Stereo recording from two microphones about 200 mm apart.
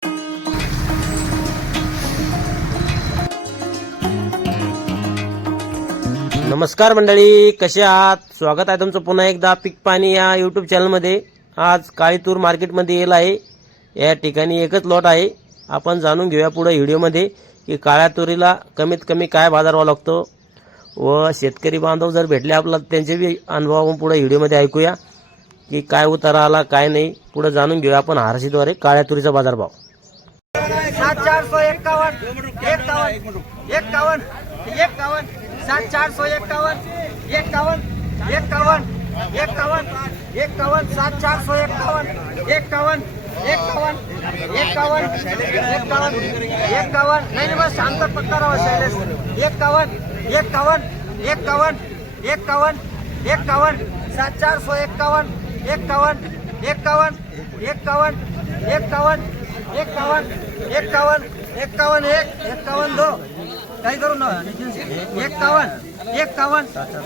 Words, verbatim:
नमस्कार मंडळी, कसे आहात? स्वागत आहे तुमचं पुन्हा एकदा पीक पाणी या यूट्यूब चॅनलमध्ये। आज काळी तूर मार्केटमध्ये येईल आहे। या ठिकाणी एकच लॉट आहे। आपण जाणून घेऊया पुढे व्हिडिओमध्ये की काळ्या तुरीला कमीत कमी काय बाजार भाव लागतो व शेतकरी बांधव जर भेटले आपल्याला त्यांचे बी अनुभव आपण पुढे व्हिडिओमध्ये ऐकूया की काय उतारा आला काय नाही। पुढे जाणून घेऊया आपण हारशीद्वारे काळ्या तुरीचा बाजार भाव। सात चार सौ एकावन्न एकावन्न एकावन्न एकावन्न सात चार सौ एकावन्न एकावन्न एकावन्न एकावन्न एकावन्न सात चार सौ एकावन्न एकावन्न एकावन्न एकावन्न एकावन्न एकावन्न नहीं बस शांत पक्का रहो शैलेश। एकावन्न एकावन्न एकावन्न एकावन्न एकावन्न सात चार सौ एकावन्न एकावन्न एकावन्न एकावन्न एकावन्न एकावन्न एकावन्न एकावन्न एक एकावन्न दो काही करू ना एकावन्न एकावन्न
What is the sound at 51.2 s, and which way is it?
Speech, centre (ahead or behind).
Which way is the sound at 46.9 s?
5° left (ahead or behind).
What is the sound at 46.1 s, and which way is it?
Speech, 45° left (ahead or behind).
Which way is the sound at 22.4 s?
15° right (ahead or behind).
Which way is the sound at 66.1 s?
Centre (ahead or behind).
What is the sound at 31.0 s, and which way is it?
Speech, centre (ahead or behind).